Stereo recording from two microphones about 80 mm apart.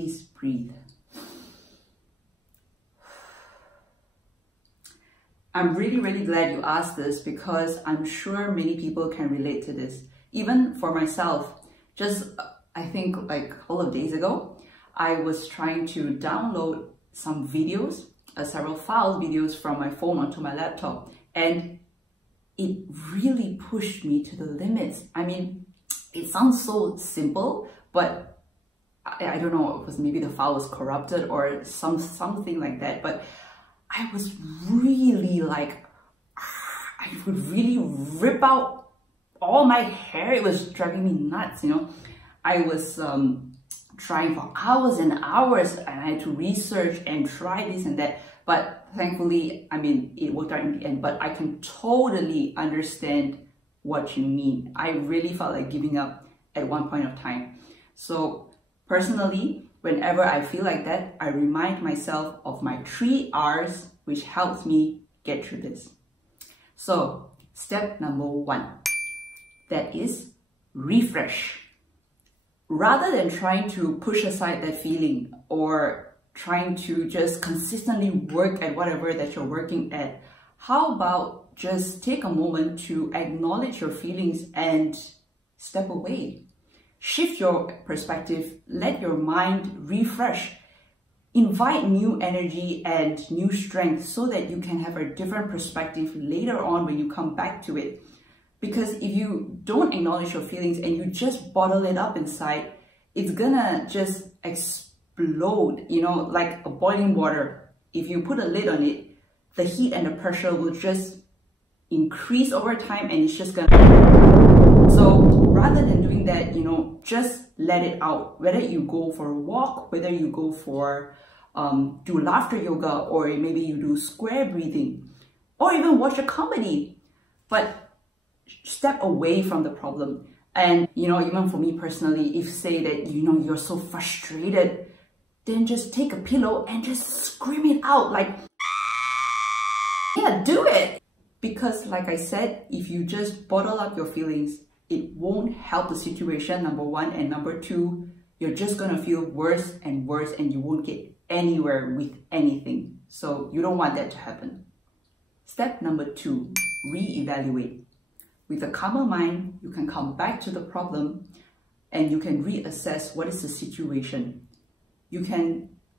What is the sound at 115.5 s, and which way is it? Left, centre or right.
Speech, right.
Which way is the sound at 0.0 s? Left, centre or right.
Right.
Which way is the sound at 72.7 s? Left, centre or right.
Right.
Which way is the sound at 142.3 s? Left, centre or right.
Right.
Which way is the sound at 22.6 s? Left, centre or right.
Right.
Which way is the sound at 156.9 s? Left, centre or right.
Right.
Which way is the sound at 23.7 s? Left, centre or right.
Right.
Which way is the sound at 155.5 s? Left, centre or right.
Right.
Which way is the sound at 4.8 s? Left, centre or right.
Right.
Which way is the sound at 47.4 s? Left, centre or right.
Right.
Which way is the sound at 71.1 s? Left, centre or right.
Right.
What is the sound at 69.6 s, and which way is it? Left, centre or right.
A man's voice, right.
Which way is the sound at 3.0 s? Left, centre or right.
Right.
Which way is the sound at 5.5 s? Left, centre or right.
Right.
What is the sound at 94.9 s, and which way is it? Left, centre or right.
Speech, right.